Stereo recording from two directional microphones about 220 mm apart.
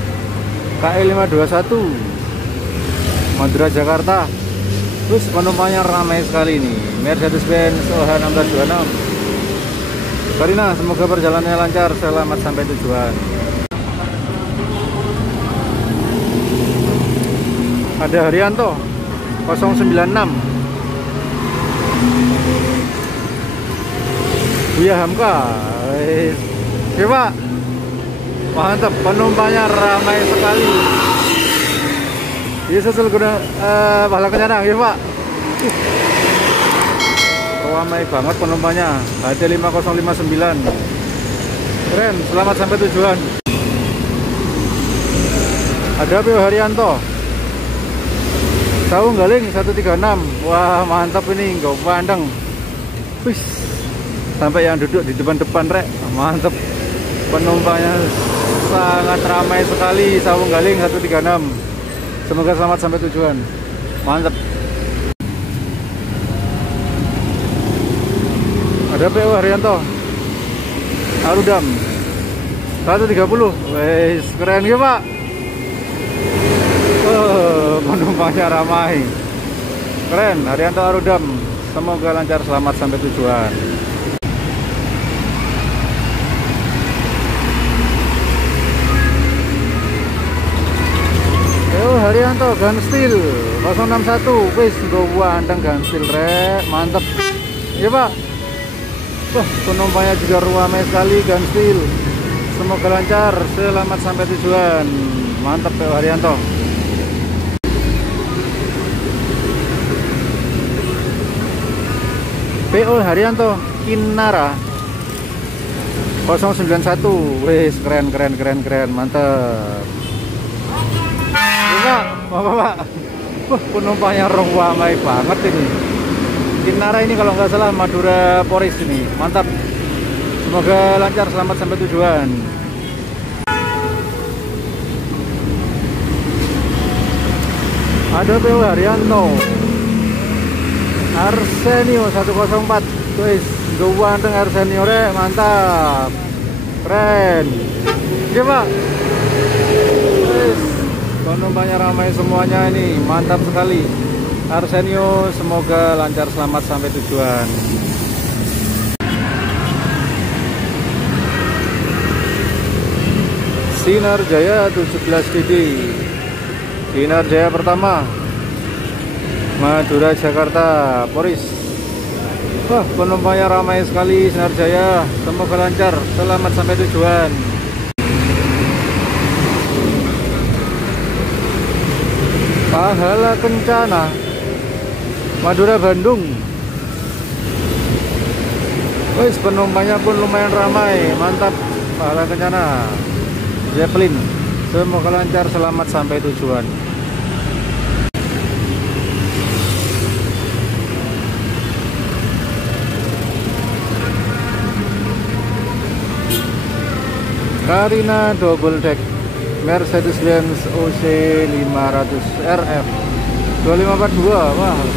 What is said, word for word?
K E lima dua satu Madura Jakarta. Terus penumpangnya ramai sekali ini. Mercedes-Benz O H enam belas dua enam. Karina, semoga perjalanannya lancar, selamat sampai tujuan. Ada Haryanto nol sembilan enam. Buya Hamka. Oke Pak, mantap, penumpangnya ramai sekali. Ini susul guna uh, Bahala Kenyana, ya Pak. Uh. Ramai banget penumpangnya. H T lima nol lima sembilan. Keren, selamat sampai tujuan. Ada P O Haryanto Saung Galing satu tiga enam. Wah, mantap ini, nggak pandang. Wih, sampai yang duduk di depan-depan rek, mantap. Penumpangnya sangat ramai sekali. Saung Galing satu tiga enam. Semoga selamat sampai tujuan. Mantap. Ada P O Haryanto Arudam satu tiga nol. Wes, keren ya Pak. Oh, penumpangnya ramai. Keren, Haryanto Arudam. Semoga lancar, selamat sampai tujuan. Haryanto Ganstil nol enam satu. Wis gua andang Ganstil rek, mantep. Ya Pak. Wah, penumpangnya juga ramai sekali Ganstil. Semoga lancar, selamat sampai tujuan. Mantap P O Haryanto. P O Haryanto Kinara nol sembilan satu. Wis keren keren keren keren, mantap. Pak, apa Pak? Wah, penumpangnya ramai banget ini. Kinara ini kalau nggak salah Madura Poris ini, mantap. Semoga lancar, selamat sampai tujuan. Ada P O Haryanto Arsenio satu nol empat. Guys, gua anteng Arsenio re, mantap. Keren. Ya Pak. Guys, penumpangnya ramai semuanya ini, mantap sekali. Arsenio, semoga lancar, selamat sampai tujuan. Sinar Jaya tujuh belas D D. Sinar Jaya pertama Madura Jakarta Poris. Wah, penumpangnya ramai sekali Sinar Jaya. Semoga lancar, selamat sampai tujuan. Pahala Kencana Madura Bandung. Wih, penumpangnya pun lumayan ramai, mantap. Pahala Kencana Zeppelin. Semoga lancar, selamat sampai tujuan. Karina Double Deck Mercedes-Benz O C lima ratus R F dua lima empat dua. Wah,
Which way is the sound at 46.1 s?
5° right (ahead or behind).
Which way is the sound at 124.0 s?
5° right (ahead or behind).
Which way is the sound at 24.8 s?
10° right (ahead or behind).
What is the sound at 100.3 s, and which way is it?
Speech, 20° right (ahead or behind).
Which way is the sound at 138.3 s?
15° right (ahead or behind).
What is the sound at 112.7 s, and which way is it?
Speech, 5° right (ahead or behind).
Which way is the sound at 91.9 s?
10° right (ahead or behind).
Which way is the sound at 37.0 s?
Centre (ahead or behind).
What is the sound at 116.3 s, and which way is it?
Speech, 10° right (ahead or behind).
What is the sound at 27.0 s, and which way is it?
Speech, 5° right (ahead or behind).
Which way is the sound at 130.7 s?
10° right (ahead or behind).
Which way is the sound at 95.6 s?
10° right (ahead or behind).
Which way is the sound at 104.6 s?
15° right (ahead or behind).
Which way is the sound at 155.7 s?
15° right (ahead or behind).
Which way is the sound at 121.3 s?
5° right (ahead or behind).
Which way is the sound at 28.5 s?
5° right (ahead or behind).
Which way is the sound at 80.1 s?
10° right (ahead or behind).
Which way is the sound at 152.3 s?
15° right (ahead or behind).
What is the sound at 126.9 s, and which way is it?
Speech, 10° right (ahead or behind).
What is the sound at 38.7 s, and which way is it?
Speech, 10° right (ahead or behind).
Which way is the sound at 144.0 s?
10° right (ahead or behind).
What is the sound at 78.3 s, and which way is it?
Speech, 10° right (ahead or behind).